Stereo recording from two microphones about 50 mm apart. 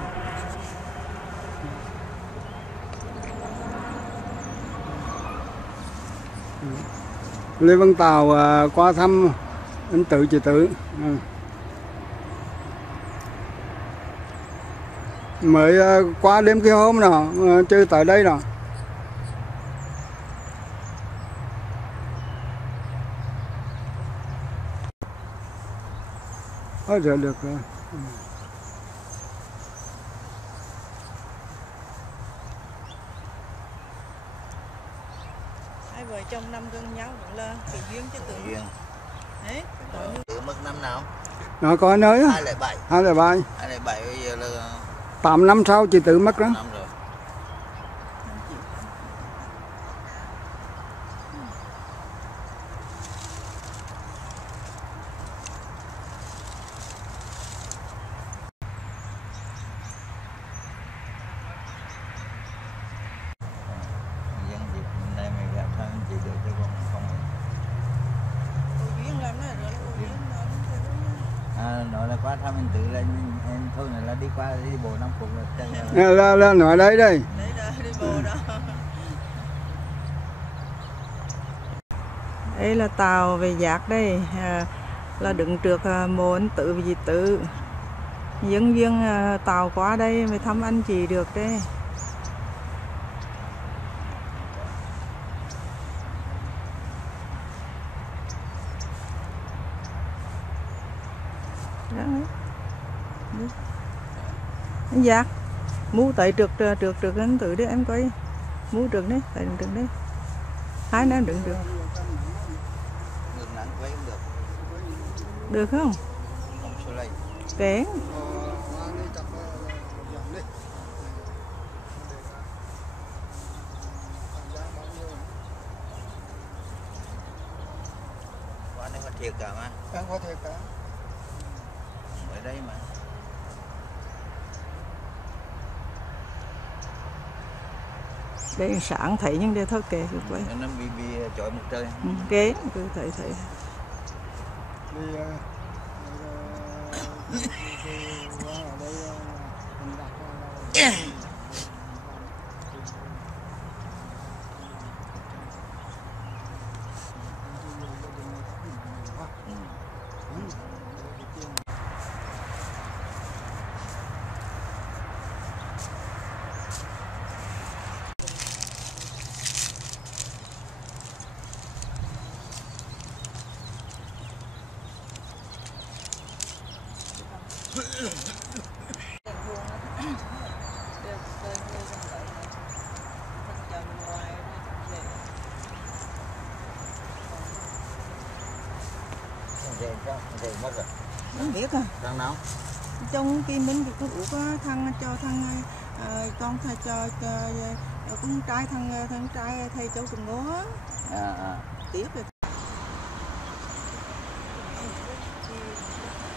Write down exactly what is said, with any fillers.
Lê Văn Tàu uh, qua thăm anh Tự Chị Tự. À. Mới uh, qua đêm cái hôm nào uh, chơi tại đây nào. Ôi giờ được rồi. Ừ. Hai vợ chồng năm gần nhau cũng là cái duyên chứ tự duyên. Đấy, tự mất năm nào? Nó có nói á. hai lẻ bảy. hai lẻ bảy. hai lẻ bảy bây giờ là tám năm sau chị Tự mất đó. Năm rồi. Nói là qua thăm anh Tự là em thôi này là đi qua đi bộ năm phút là là là nói đấy đây. Đấy đó, đi bộ đó. Đây là tàu về Giác đây, à, là đứng trước à, mộ anh Tự và Chị Tự. Dân viên à, tàu qua đây mới thăm anh chị được đấy. Anh Giác mũ tại trượt trượt trượt anh Tự đấy, em coi mũ trượt đấy, tại đừng trượt đấy, hai em đừng được được không kén qua đây có thiệt cả mà em có thiệt cả ở đây mà. Đây sáng thấy nhưng để thôi kệ được vậy. Nó bị bị chọi mặt trời. Ừ, kế cứ thấy thấy. Đi uh, Rồi mất rồi. Không biết à. Thằng nào? Trong kia mình thì cũng ủ thằng cho thằng uh, con thay cho, cho uh, con trai thằng thằng trai thầy cháu Trùng Ngố á. À à. Tiếp rồi.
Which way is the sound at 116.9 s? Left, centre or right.
Centre.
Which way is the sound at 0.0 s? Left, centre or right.
Left.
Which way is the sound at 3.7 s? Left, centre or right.
Left.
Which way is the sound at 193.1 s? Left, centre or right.
Right.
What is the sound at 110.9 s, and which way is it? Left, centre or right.
Speech, centre.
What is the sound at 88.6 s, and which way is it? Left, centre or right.
Speech, centre.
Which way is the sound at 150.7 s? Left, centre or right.
Centre.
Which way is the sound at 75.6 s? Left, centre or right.
Centre.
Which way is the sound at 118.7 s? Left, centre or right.
Centre.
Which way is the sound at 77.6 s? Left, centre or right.
Centre.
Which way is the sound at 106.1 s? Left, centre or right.
Right.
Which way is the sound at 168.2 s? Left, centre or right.
Centre.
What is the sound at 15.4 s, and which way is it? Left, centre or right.
Speech, right.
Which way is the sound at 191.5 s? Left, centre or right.
Right.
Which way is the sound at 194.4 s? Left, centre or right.
Right.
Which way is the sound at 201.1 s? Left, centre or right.
Right.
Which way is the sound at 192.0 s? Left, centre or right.
Right.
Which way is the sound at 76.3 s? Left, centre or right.
Right.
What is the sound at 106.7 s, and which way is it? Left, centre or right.
Speech, right.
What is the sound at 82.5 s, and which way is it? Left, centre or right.
Speech, centre.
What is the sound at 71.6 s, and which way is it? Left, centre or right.
Speech, right.